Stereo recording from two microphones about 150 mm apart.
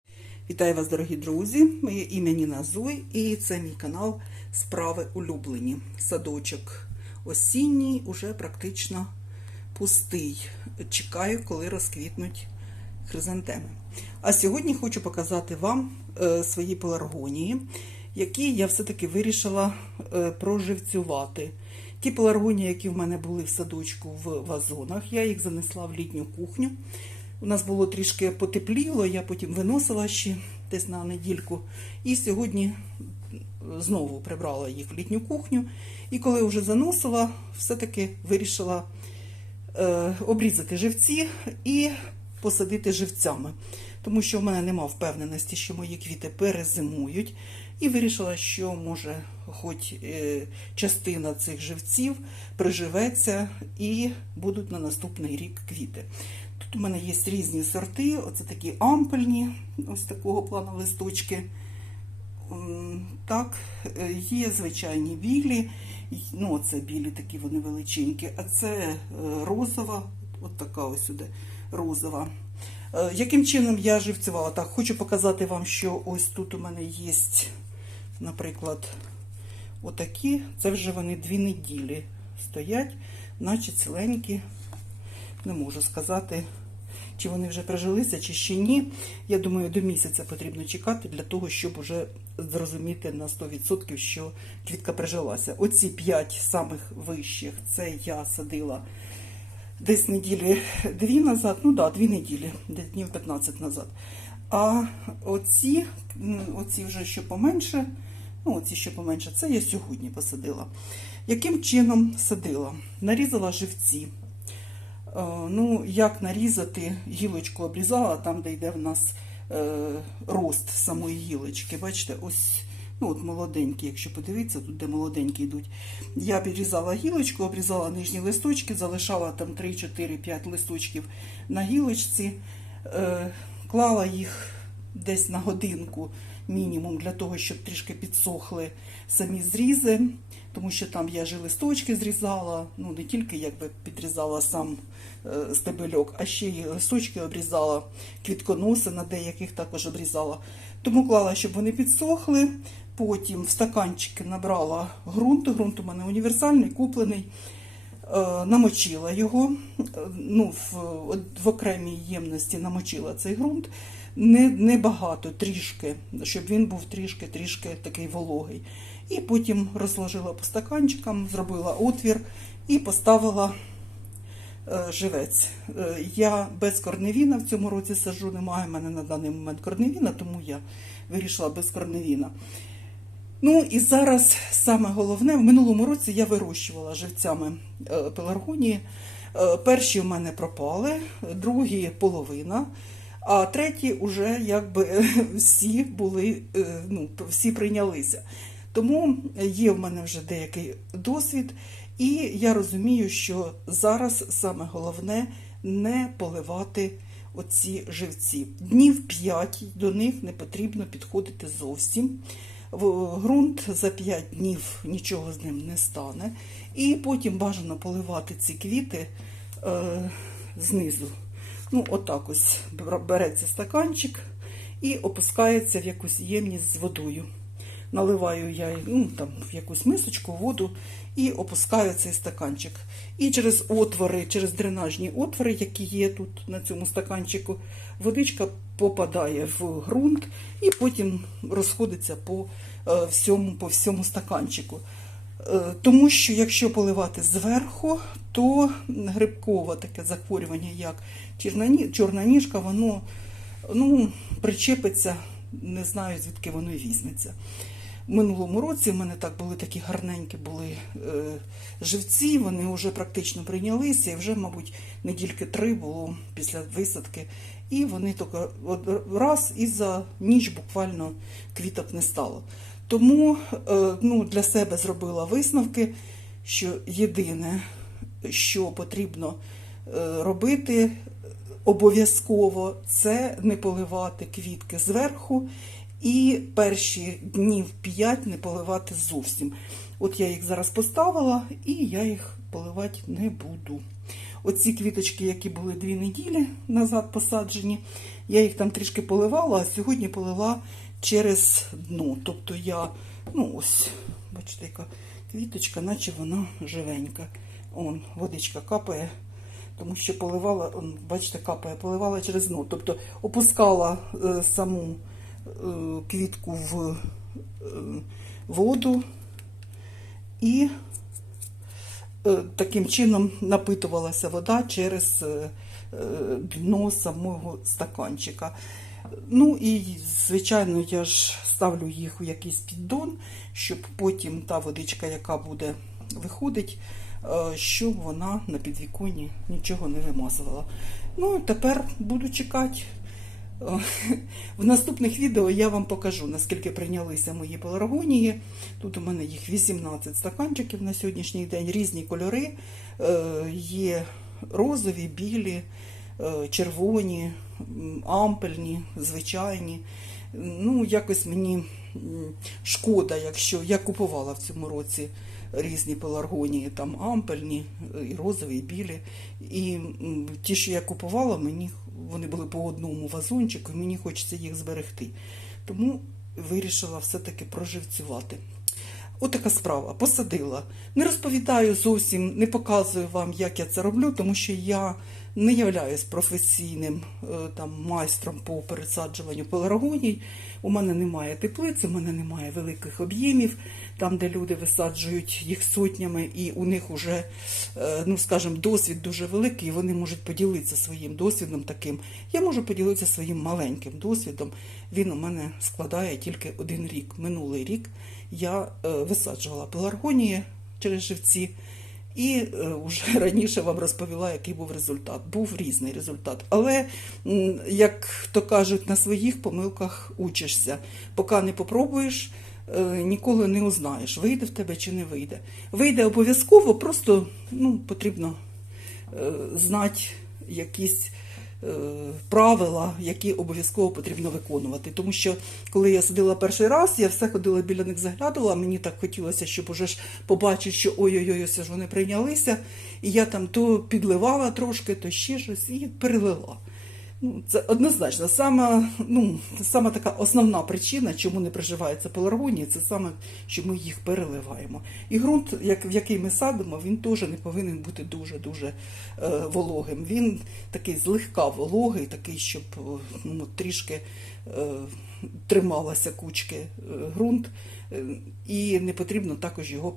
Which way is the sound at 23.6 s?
5° right (ahead or behind).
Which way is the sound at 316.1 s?
20° left (ahead or behind).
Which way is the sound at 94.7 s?
5° right (ahead or behind).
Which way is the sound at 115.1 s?
5° right (ahead or behind).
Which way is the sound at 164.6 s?
Centre (ahead or behind).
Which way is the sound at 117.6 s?
5° right (ahead or behind).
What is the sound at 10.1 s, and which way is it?
Speech, centre (ahead or behind).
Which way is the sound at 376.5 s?
5° right (ahead or behind).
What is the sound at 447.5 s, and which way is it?
Speech, 10° right (ahead or behind).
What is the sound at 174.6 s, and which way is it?
Music, 5° right (ahead or behind).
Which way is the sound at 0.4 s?
Centre (ahead or behind).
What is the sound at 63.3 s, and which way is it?
Speech, 5° right (ahead or behind).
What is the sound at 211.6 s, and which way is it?
Speech, centre (ahead or behind).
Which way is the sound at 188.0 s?
5° right (ahead or behind).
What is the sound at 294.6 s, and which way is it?
Speech, 5° right (ahead or behind).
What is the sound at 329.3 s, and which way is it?
A woman's voice, centre (ahead or behind).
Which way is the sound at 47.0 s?
Centre (ahead or behind).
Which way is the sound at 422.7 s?
5° left (ahead or behind).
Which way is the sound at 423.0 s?
10° left (ahead or behind).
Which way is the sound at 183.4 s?
5° right (ahead or behind).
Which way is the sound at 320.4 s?
Centre (ahead or behind).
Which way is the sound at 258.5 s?
5° right (ahead or behind).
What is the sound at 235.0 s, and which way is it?
Speech, 5° right (ahead or behind).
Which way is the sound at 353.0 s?
Centre (ahead or behind).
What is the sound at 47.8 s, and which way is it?
Speech, 10° right (ahead or behind).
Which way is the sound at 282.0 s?
Centre (ahead or behind).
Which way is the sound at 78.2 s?
5° left (ahead or behind).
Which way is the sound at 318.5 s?
Centre (ahead or behind).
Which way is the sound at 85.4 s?
10° right (ahead or behind).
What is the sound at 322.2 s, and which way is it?
Speech, 10° right (ahead or behind).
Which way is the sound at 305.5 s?
10° right (ahead or behind).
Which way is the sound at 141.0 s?
5° right (ahead or behind).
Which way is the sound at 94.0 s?
10° right (ahead or behind).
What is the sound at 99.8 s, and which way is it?
Speech, 10° right (ahead or behind).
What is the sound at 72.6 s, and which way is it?
Speech, centre (ahead or behind).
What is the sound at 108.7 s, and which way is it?
Speech, 10° right (ahead or behind).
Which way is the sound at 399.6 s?
5° right (ahead or behind).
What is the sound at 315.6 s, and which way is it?
Speech, 5° left (ahead or behind).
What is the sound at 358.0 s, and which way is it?
Speech, 10° right (ahead or behind).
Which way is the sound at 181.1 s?
10° right (ahead or behind).